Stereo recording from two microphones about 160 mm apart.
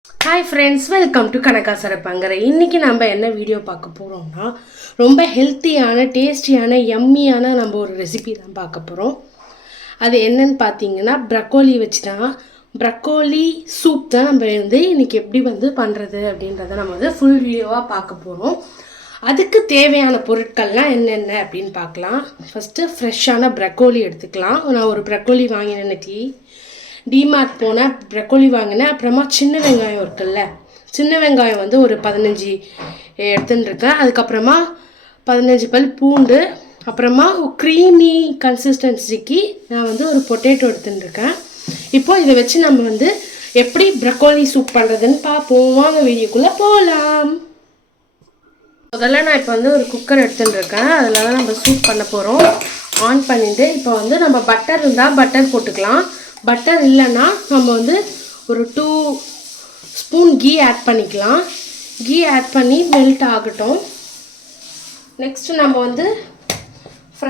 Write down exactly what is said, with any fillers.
Hi friends, welcome to Kanaka சரப்பங்கரை. இன்றைக்கி நம்ம என்ன வீடியோ பார்க்க போகிறோம்னா, ரொம்ப ஹெல்த்தியான டேஸ்டியான எம்மியான நம்ம ஒரு ரெசிபி தான் பார்க்க போகிறோம். அது என்னன்னு பார்த்தீங்கன்னா, ப்ரக்கோலி வச்சு தான் ப்ரக்கோலி சூப் தான் நம்ம வந்து இன்றைக்கி எப்படி வந்து பண்ணுறது அப்படின்றத நம்ம வந்து ஃபுல் வீடியோவாக பார்க்க போகிறோம். அதுக்கு தேவையான பொருட்கள்லாம் என்னென்ன அப்படின்னு பார்க்கலாம். ஃபஸ்ட்டு ஃப்ரெஷ்ஷான ப்ரக்கோலி எடுத்துக்கலாம். நான் ஒரு ப்ரக்கோலி வாங்கினேன் இன்னைக்கு. டிமார்ட் போனால் ப்ரக்கோலி வாங்கினேன். அப்புறமா சின்ன வெங்காயம் இருக்குல்ல, சின்ன வெங்காயம் வந்து ஒரு பதினஞ்சு எடுத்துட்டுருக்கேன். அதுக்கப்புறமா பதினஞ்சு பல் பூண்டு, அப்புறமா க்ரீமி கன்சிஸ்டன்சிக்கு நான் வந்து ஒரு பொட்டேட்டோ எடுத்துட்டுருக்கேன். இப்போது இதை வச்சு நம்ம வந்து எப்படி ப்ரக்கோலி சூப் பண்ணுறதுன்னு பார்ப்போம். வாங்க வீடியோக்குள்ளே போகலாம். முதல்ல நான் இப்போ வந்து ஒரு குக்கர் எடுத்துட்டுருக்கேன். அதில் தான் நம்ம சூப் பண்ண போகிறோம். ஆன் பண்ணிவிட்டு இப்போ வந்து நம்ம பட்டர் இருந்தால் பட்டர் போட்டுக்கலாம். பட்டர் இல்லைன்னா நம்ம வந்து ஒரு டூ ஸ்பூன் கீ ஆட் பண்ணிக்கலாம். கீ ஆட் பண்ணி மெல்ட் ஆகட்டும். நெக்ஸ்ட்டு நம்ம வந்து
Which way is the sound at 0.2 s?
10° right (ahead or behind).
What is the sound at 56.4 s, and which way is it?
Sizzle, 40° left (ahead or behind).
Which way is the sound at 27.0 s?
35° left (ahead or behind).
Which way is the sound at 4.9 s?
40° left (ahead or behind).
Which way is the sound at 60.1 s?
50° left (ahead or behind).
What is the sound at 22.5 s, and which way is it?
A woman's voice, 45° left (ahead or behind).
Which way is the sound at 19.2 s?
40° left (ahead or behind).